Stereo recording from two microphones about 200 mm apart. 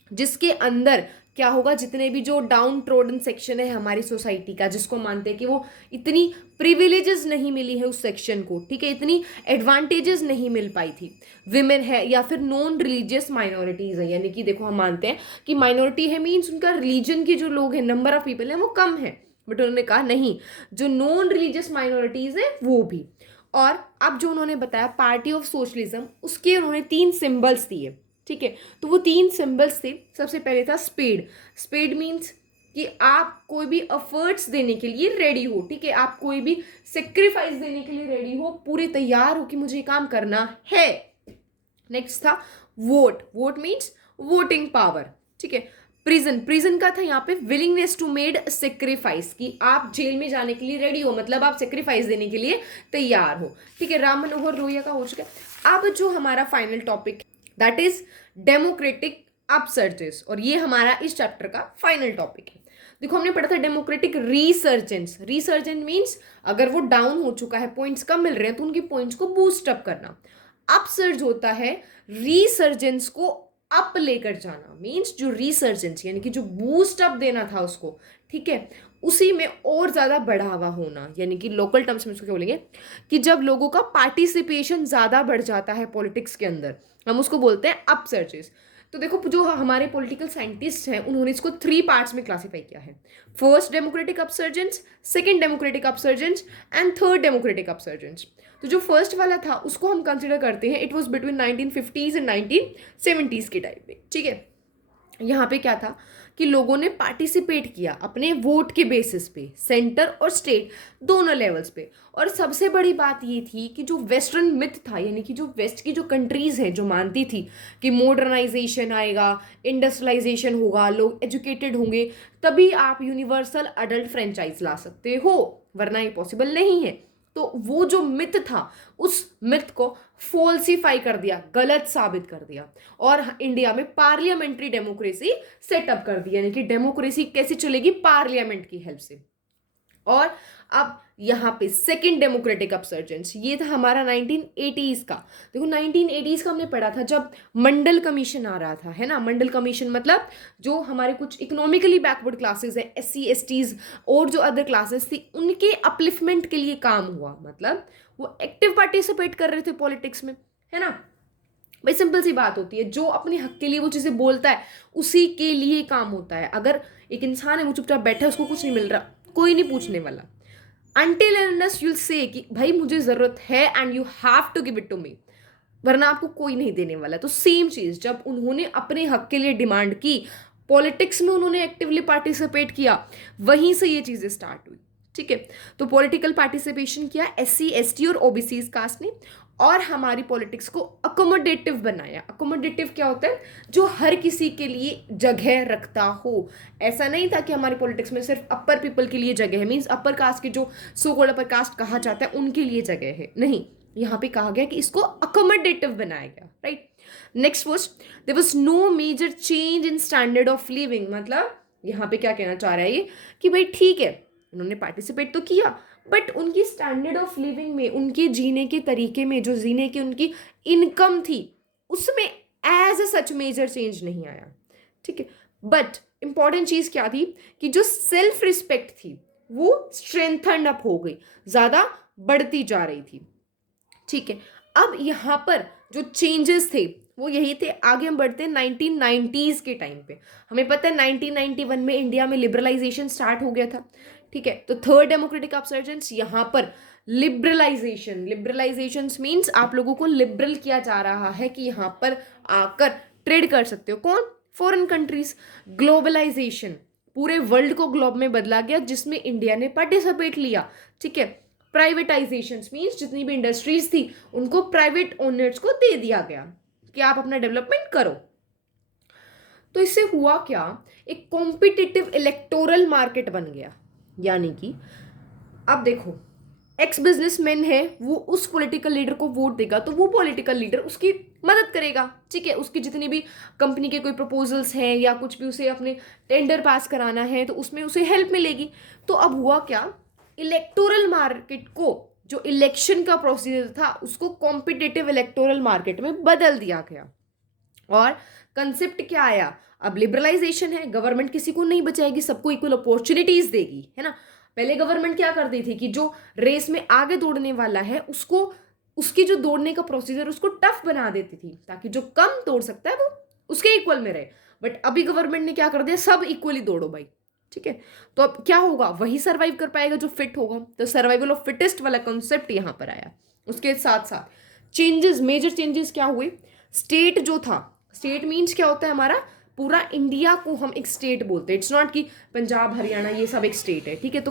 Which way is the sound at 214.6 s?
55° right (ahead or behind).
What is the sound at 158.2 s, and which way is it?
A woman's voice, 55° right (ahead or behind).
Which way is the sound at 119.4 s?
40° right (ahead or behind).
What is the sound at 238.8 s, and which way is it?
A woman's voice, 45° right (ahead or behind).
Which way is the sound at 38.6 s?
45° right (ahead or behind).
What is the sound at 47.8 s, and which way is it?
A woman's voice, 50° right (ahead or behind).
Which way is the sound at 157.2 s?
65° right (ahead or behind).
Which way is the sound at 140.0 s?
50° right (ahead or behind).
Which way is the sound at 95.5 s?
45° right (ahead or behind).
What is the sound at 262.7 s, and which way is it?
A woman's voice, 55° right (ahead or behind).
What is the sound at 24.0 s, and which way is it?
Speech, 45° right (ahead or behind).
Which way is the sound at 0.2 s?
45° right (ahead or behind).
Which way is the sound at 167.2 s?
55° right (ahead or behind).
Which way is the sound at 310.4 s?
55° right (ahead or behind).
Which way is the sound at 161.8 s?
50° right (ahead or behind).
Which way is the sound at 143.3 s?
40° right (ahead or behind).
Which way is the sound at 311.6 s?
55° right (ahead or behind).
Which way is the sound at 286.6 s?
45° right (ahead or behind).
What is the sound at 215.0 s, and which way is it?
A woman's voice, 60° right (ahead or behind).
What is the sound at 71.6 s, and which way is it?
Speech, 45° right (ahead or behind).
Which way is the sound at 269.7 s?
55° right (ahead or behind).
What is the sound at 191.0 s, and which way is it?
A woman's voice, 50° right (ahead or behind).